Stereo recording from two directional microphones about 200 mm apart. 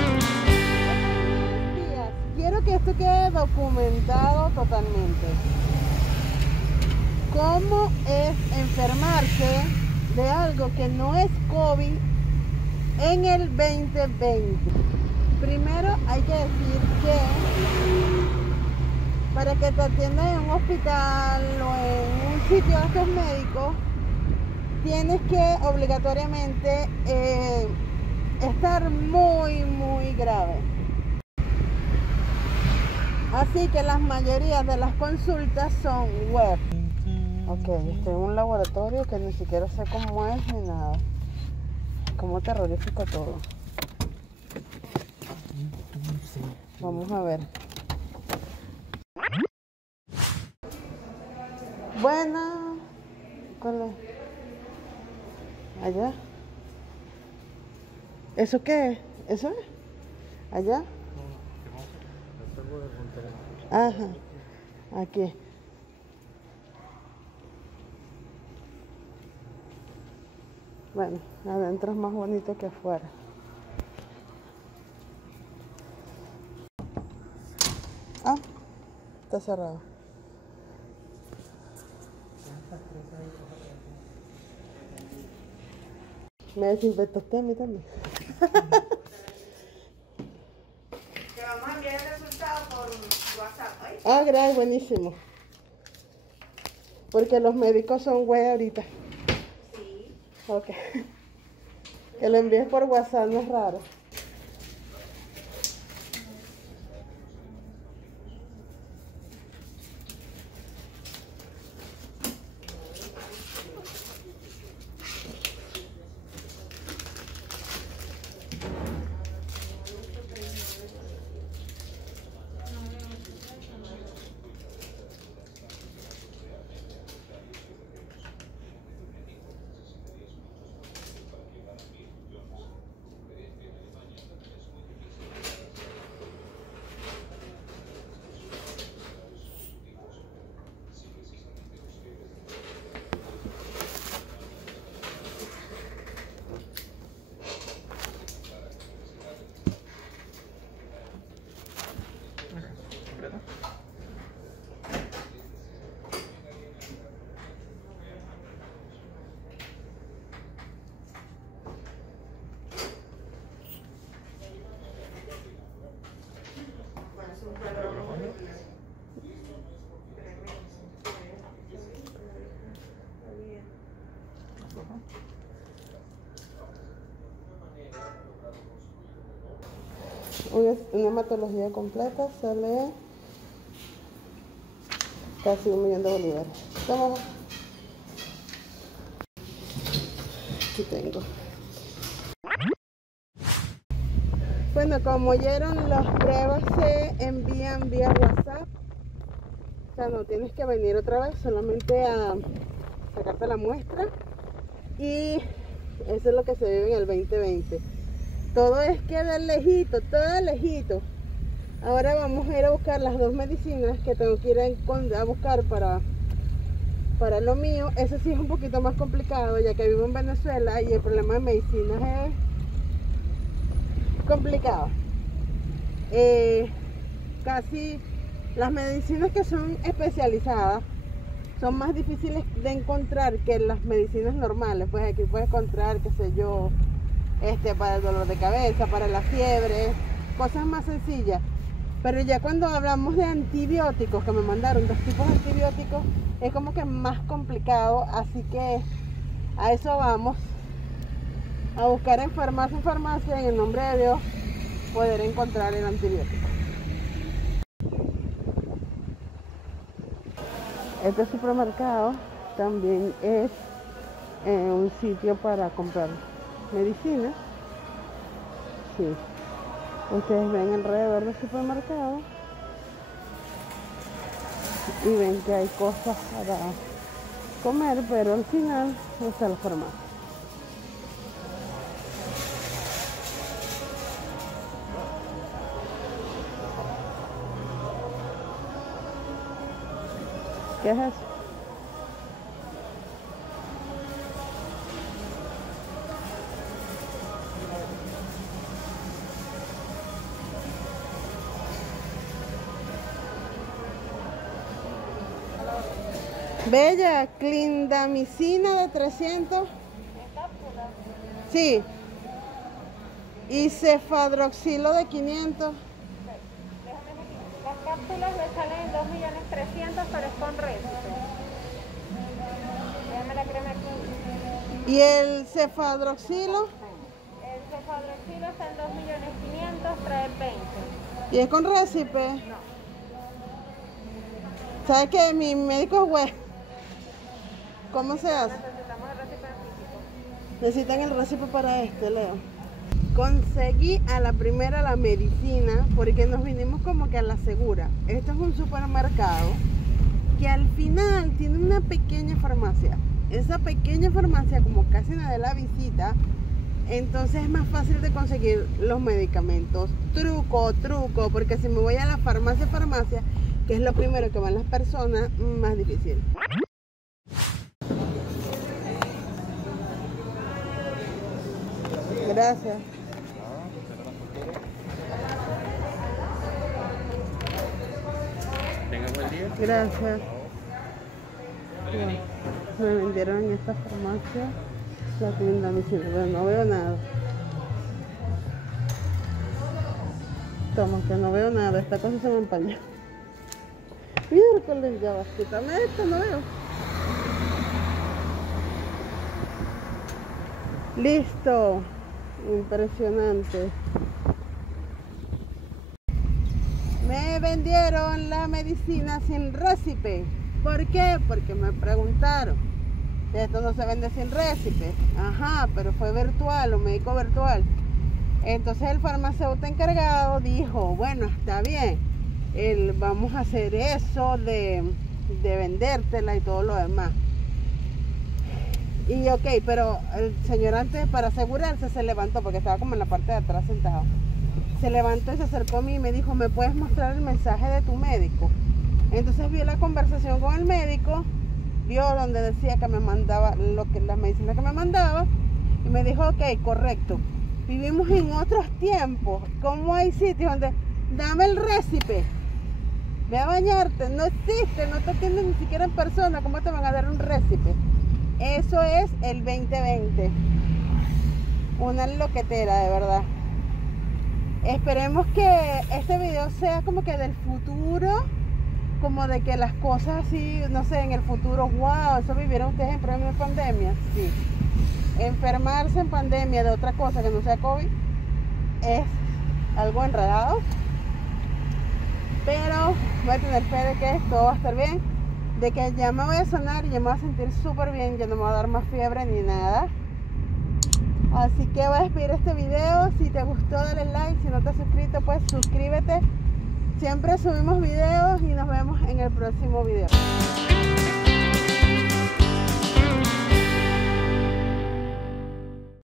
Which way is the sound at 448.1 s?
Centre (ahead or behind).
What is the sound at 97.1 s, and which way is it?
Speech, 20° right (ahead or behind).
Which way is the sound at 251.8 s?
5° left (ahead or behind).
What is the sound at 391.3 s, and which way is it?
Speech, 30° right (ahead or behind).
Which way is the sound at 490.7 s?
Centre (ahead or behind).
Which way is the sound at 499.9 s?
Centre (ahead or behind).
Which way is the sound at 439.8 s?
Centre (ahead or behind).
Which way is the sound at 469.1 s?
5° left (ahead or behind).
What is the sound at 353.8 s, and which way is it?
Speech, 5° right (ahead or behind).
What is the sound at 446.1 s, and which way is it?
Speech, 5° left (ahead or behind).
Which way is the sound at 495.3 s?
Centre (ahead or behind).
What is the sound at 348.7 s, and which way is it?
Speech, centre (ahead or behind).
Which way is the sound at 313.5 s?
30° right (ahead or behind).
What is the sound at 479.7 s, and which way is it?
Speech, 5° right (ahead or behind).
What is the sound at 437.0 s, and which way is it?
Speech, centre (ahead or behind).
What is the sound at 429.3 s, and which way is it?
Speech, 5° left (ahead or behind).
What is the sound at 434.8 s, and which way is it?
Speech, centre (ahead or behind).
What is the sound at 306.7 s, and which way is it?
Speech, 35° right (ahead or behind).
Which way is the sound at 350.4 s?
5° right (ahead or behind).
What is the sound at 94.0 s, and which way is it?
Speech, 25° right (ahead or behind).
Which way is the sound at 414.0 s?
Centre (ahead or behind).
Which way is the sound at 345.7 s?
Centre (ahead or behind).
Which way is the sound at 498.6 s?
Centre (ahead or behind).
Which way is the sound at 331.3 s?
25° right (ahead or behind).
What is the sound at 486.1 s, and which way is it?
Speech, 5° left (ahead or behind).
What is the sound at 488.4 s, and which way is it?
Speech, 5° left (ahead or behind).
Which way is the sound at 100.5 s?
10° right (ahead or behind).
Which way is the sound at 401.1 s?
25° right (ahead or behind).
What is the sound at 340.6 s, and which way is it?
A woman's voice, 35° right (ahead or behind).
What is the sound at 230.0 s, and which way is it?
Speech, centre (ahead or behind).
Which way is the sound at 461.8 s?
5° right (ahead or behind).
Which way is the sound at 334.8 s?
25° right (ahead or behind).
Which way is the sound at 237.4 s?
Centre (ahead or behind).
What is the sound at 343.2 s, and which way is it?
Speech, 5° right (ahead or behind).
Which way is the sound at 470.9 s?
10° right (ahead or behind).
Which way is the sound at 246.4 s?
Centre (ahead or behind).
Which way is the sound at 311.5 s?
30° right (ahead or behind).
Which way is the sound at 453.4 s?
5° left (ahead or behind).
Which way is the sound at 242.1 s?
5° right (ahead or behind).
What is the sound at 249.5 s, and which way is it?
Speech, centre (ahead or behind).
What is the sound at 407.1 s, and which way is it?
Speech, centre (ahead or behind).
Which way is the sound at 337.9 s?
25° right (ahead or behind).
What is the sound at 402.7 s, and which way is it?
Speech, 25° right (ahead or behind).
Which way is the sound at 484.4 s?
Centre (ahead or behind).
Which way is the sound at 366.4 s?
Centre (ahead or behind).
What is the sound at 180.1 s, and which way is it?
Speech, 10° left (ahead or behind).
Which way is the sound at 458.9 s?
Centre (ahead or behind).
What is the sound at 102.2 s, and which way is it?
A woman's voice, 20° right (ahead or behind).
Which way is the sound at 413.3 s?
Centre (ahead or behind).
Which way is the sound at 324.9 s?
30° right (ahead or behind).